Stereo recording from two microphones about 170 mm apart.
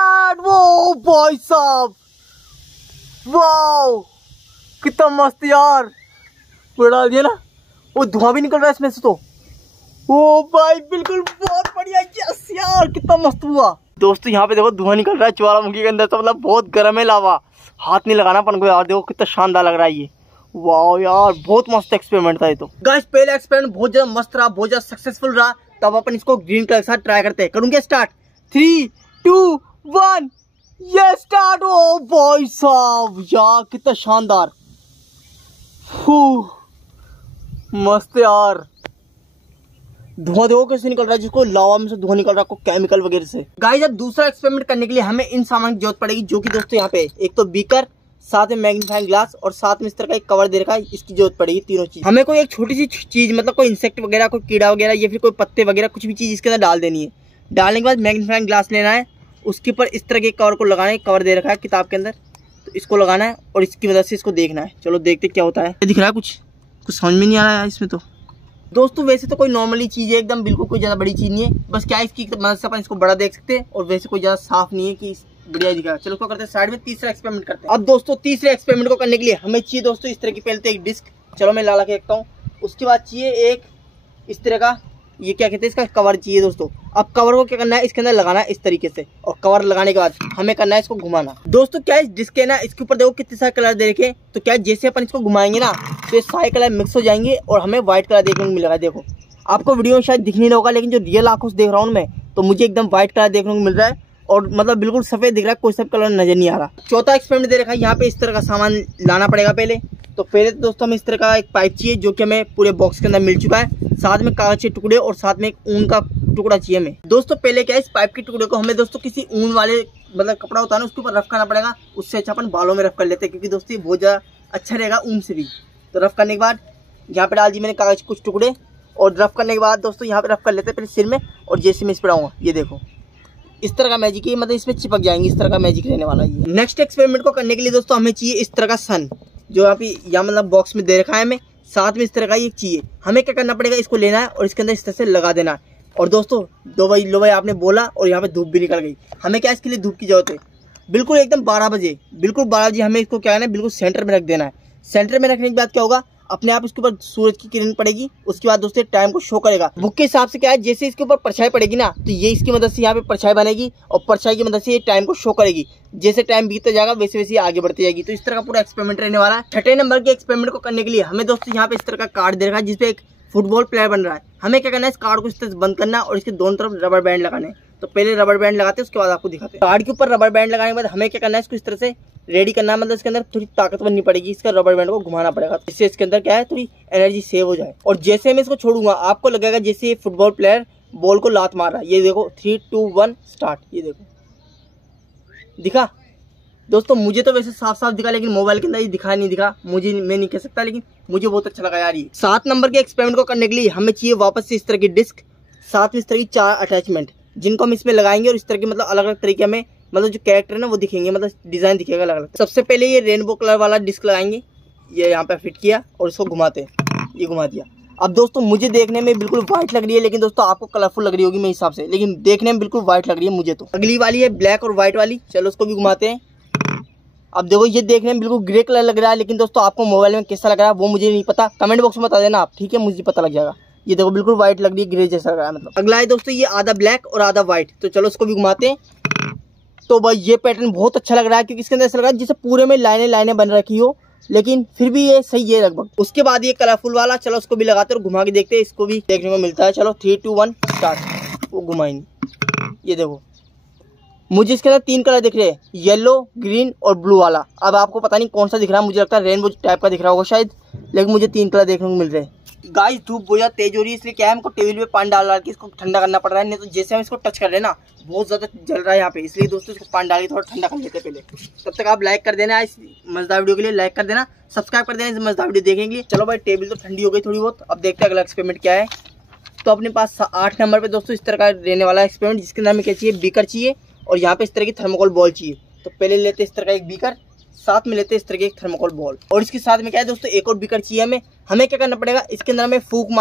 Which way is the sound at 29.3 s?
10° right (ahead or behind).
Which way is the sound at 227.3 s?
Centre (ahead or behind).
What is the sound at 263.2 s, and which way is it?
Speech, 20° right (ahead or behind).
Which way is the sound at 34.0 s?
30° right (ahead or behind).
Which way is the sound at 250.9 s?
15° right (ahead or behind).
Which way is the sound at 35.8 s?
35° right (ahead or behind).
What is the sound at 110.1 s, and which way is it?
Speech, 10° left (ahead or behind).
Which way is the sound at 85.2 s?
10° right (ahead or behind).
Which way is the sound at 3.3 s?
5° right (ahead or behind).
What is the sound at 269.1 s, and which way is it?
Speech, centre (ahead or behind).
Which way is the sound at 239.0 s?
15° right (ahead or behind).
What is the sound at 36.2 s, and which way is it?
Speech, 25° right (ahead or behind).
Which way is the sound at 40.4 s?
45° right (ahead or behind).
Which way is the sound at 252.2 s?
20° right (ahead or behind).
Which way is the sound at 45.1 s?
15° right (ahead or behind).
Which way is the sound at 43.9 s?
15° right (ahead or behind).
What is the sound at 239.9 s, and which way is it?
Speech, 5° right (ahead or behind).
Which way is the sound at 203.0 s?
Centre (ahead or behind).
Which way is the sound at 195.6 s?
15° right (ahead or behind).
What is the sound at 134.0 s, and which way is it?
Speech, 5° right (ahead or behind).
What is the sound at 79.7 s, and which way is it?
Speech, 15° left (ahead or behind).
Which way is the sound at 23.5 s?
15° right (ahead or behind).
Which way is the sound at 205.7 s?
20° right (ahead or behind).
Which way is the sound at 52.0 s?
5° right (ahead or behind).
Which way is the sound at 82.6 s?
10° left (ahead or behind).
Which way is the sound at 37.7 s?
10° right (ahead or behind).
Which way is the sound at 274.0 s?
10° right (ahead or behind).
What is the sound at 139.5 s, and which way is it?
A man's voice, 10° right (ahead or behind).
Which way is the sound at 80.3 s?
10° right (ahead or behind).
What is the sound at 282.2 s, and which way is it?
Speech, 15° right (ahead or behind).